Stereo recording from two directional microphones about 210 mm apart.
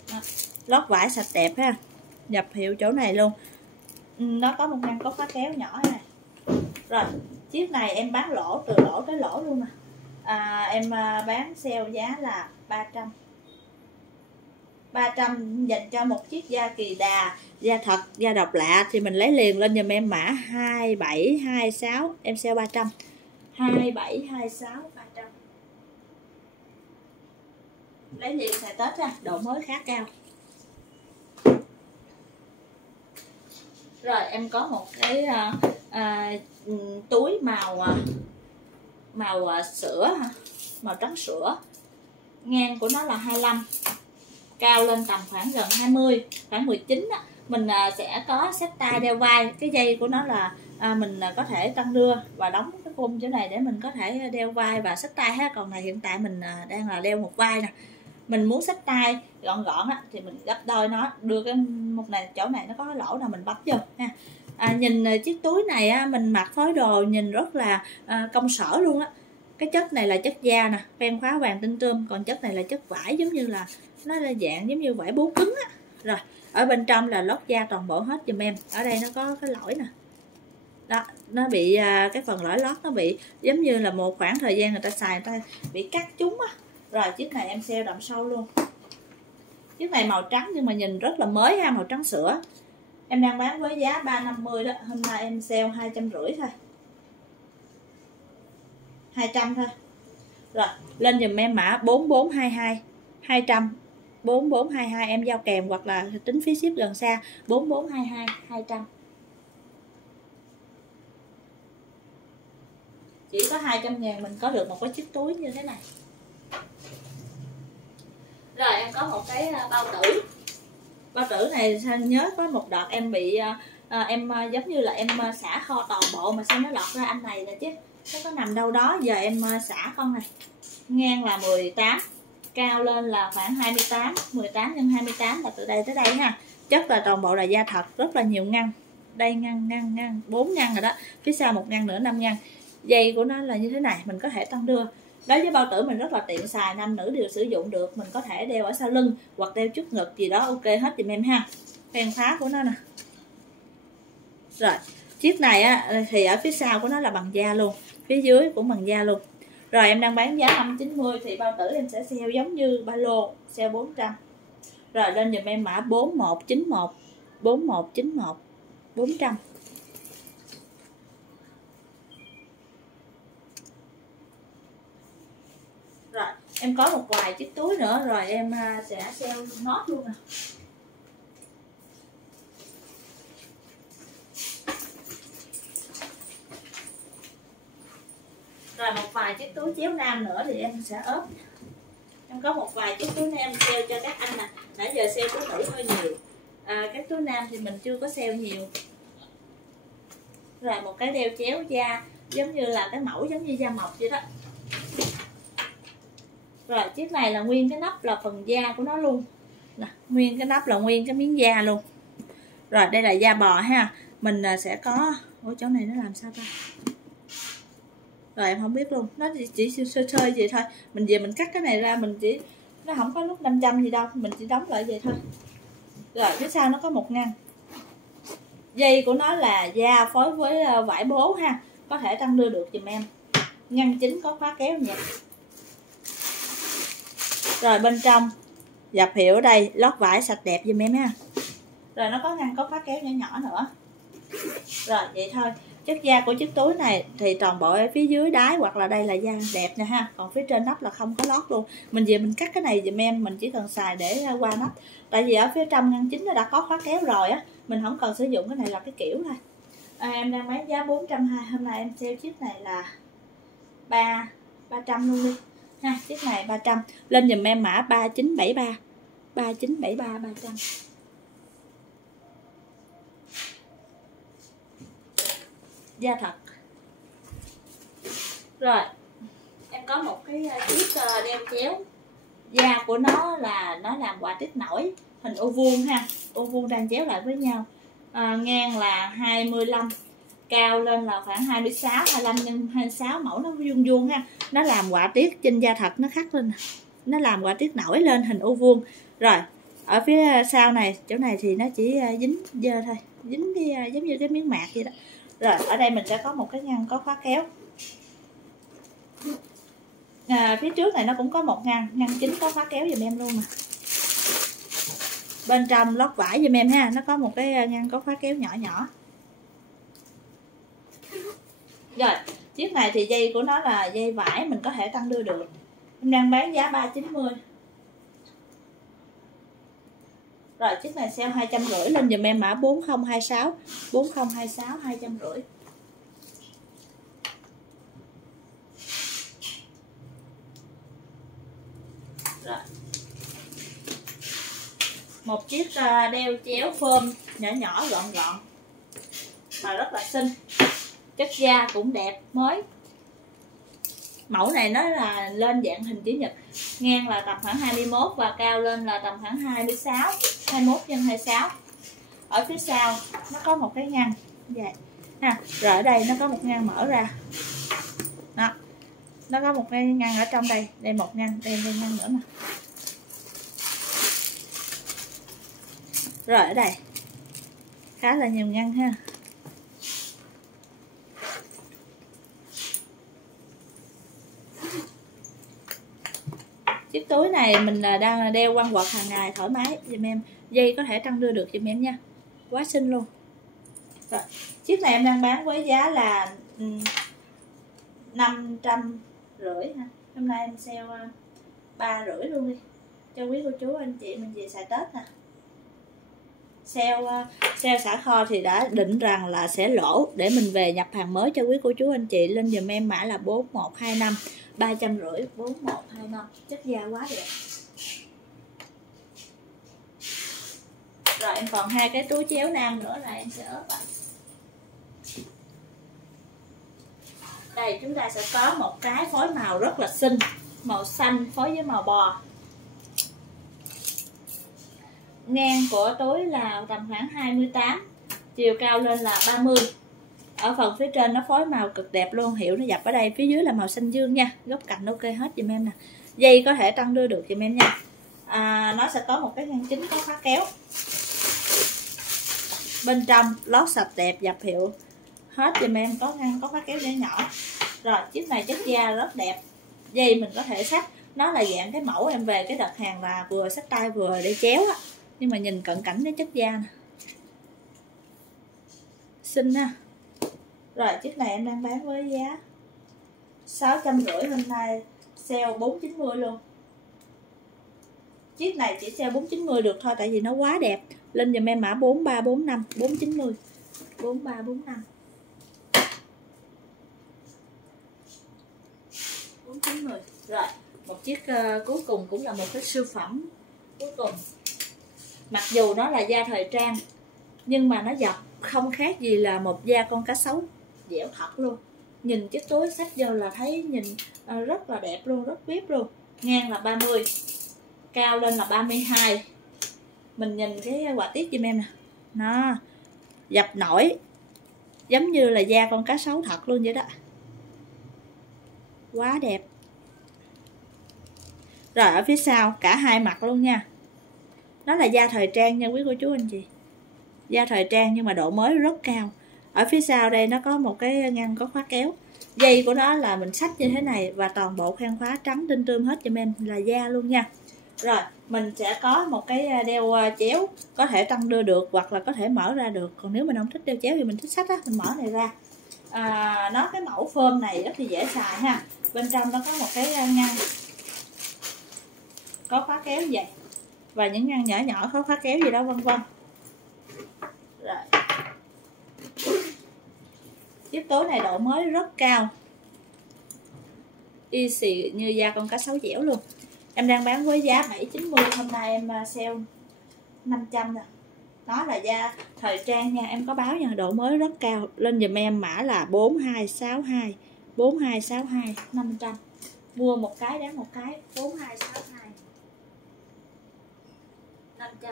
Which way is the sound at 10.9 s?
35° right (ahead or behind).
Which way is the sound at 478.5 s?
30° right (ahead or behind).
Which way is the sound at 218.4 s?
45° right (ahead or behind).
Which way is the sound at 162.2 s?
35° right (ahead or behind).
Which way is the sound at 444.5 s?
45° right (ahead or behind).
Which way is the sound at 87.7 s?
40° right (ahead or behind).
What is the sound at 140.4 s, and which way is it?
A woman's voice, 40° right (ahead or behind).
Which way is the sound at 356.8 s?
40° right (ahead or behind).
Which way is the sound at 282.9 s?
25° right (ahead or behind).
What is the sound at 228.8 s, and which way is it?
Speech, 35° right (ahead or behind).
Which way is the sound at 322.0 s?
35° right (ahead or behind).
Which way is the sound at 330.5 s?
25° right (ahead or behind).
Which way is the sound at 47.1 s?
35° right (ahead or behind).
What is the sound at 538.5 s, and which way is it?
A woman's voice, 35° right (ahead or behind).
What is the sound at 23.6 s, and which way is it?
A woman's voice, 35° right (ahead or behind).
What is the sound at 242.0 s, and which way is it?
A woman's voice, 30° right (ahead or behind).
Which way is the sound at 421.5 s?
35° right (ahead or behind).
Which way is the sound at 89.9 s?
40° right (ahead or behind).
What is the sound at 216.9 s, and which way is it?
Rub, 15° right (ahead or behind).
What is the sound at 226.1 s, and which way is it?
Speech, 35° right (ahead or behind).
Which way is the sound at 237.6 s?
30° right (ahead or behind).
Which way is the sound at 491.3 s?
55° right (ahead or behind).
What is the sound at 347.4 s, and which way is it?
Speech, 50° right (ahead or behind).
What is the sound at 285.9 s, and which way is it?
Speech, 40° right (ahead or behind).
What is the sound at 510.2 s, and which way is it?
A woman's voice, 30° right (ahead or behind).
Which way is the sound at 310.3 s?
30° right (ahead or behind).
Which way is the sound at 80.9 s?
45° right (ahead or behind).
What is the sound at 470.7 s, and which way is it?
A woman's voice, 30° right (ahead or behind).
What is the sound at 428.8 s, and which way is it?
A woman's voice, 50° right (ahead or behind).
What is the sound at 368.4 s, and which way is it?
Speech, 40° right (ahead or behind).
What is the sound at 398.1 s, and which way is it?
A woman's voice, 35° right (ahead or behind).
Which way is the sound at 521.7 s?
45° right (ahead or behind).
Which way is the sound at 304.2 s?
45° right (ahead or behind).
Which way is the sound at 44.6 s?
40° right (ahead or behind).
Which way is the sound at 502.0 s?
40° right (ahead or behind).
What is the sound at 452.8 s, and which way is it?
A woman's voice, 40° right (ahead or behind).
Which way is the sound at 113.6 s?
30° right (ahead or behind).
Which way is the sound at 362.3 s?
30° right (ahead or behind).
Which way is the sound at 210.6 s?
45° right (ahead or behind).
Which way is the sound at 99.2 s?
40° right (ahead or behind).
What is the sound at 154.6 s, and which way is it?
A woman's voice, 45° right (ahead or behind).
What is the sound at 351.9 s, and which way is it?
Speech, 45° right (ahead or behind).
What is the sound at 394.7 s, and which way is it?
Speech, 45° right (ahead or behind).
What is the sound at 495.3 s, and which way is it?
A woman's voice, 50° right (ahead or behind).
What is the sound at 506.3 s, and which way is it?
A woman's voice, 40° right (ahead or behind).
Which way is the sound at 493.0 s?
55° right (ahead or behind).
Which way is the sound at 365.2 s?
40° right (ahead or behind).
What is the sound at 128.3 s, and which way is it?
A woman's voice, 40° right (ahead or behind).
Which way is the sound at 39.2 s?
40° right (ahead or behind).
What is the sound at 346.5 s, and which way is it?
A woman's voice, 35° right (ahead or behind).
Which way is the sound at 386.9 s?
40° right (ahead or behind).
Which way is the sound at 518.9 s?
45° right (ahead or behind).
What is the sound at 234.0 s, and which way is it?
A woman's voice, 30° right (ahead or behind).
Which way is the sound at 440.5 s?
35° right (ahead or behind).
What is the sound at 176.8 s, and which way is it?
Speech, 35° right (ahead or behind).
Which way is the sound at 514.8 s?
45° right (ahead or behind).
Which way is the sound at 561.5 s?
40° right (ahead or behind).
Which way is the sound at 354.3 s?
45° right (ahead or behind).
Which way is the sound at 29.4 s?
35° right (ahead or behind).